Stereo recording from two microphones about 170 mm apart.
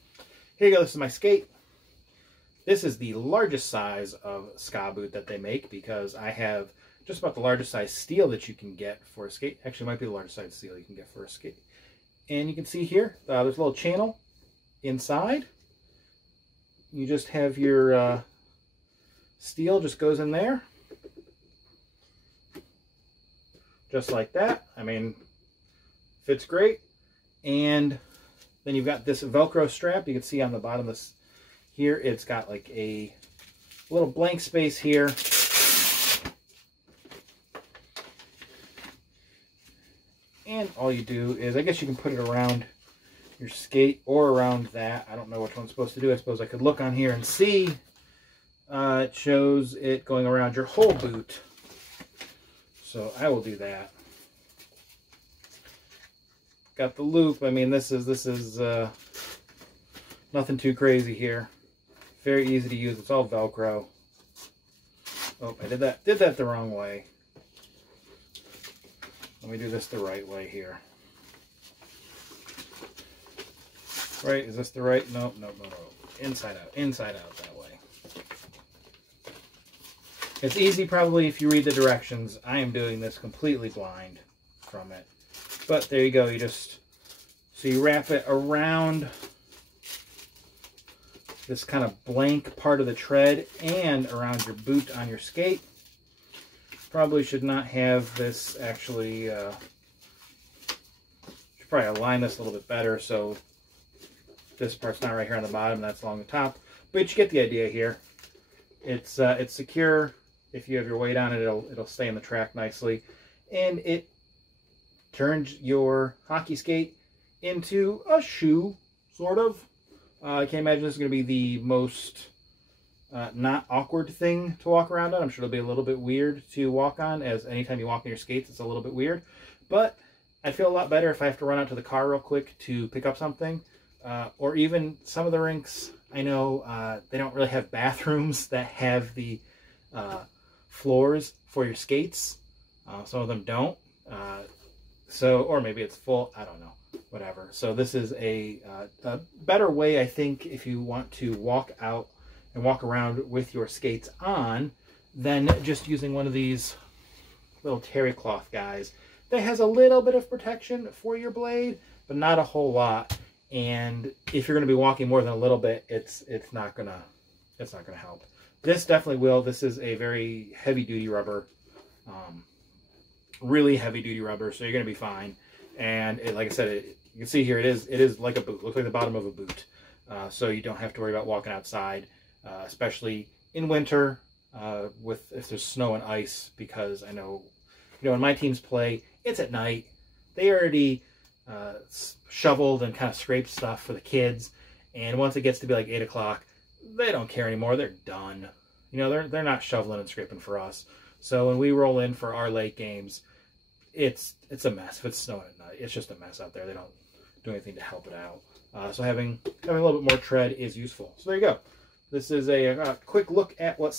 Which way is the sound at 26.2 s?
10° left (ahead or behind).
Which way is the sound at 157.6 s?
5° left (ahead or behind).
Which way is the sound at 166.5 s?
15° left (ahead or behind).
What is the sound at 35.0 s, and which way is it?
Rub, 15° left (ahead or behind).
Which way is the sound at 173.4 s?
10° left (ahead or behind).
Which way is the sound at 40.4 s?
10° left (ahead or behind).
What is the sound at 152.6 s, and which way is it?
Speech, 5° left (ahead or behind).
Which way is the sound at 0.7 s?
10° left (ahead or behind).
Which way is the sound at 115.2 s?
10° left (ahead or behind).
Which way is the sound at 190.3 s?
15° left (ahead or behind).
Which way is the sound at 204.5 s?
15° left (ahead or behind).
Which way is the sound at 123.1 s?
5° left (ahead or behind).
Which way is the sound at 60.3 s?
15° left (ahead or behind).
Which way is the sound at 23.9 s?
10° left (ahead or behind).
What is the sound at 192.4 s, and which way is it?
Speech, 5° left (ahead or behind).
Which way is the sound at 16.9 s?
10° left (ahead or behind).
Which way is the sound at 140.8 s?
10° left (ahead or behind).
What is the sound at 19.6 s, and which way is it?
Speech, 10° left (ahead or behind).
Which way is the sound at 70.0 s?
15° left (ahead or behind).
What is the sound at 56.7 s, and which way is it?
Speech, 10° left (ahead or behind).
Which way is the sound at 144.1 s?
10° left (ahead or behind).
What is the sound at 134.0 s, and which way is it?
Speech, 10° left (ahead or behind).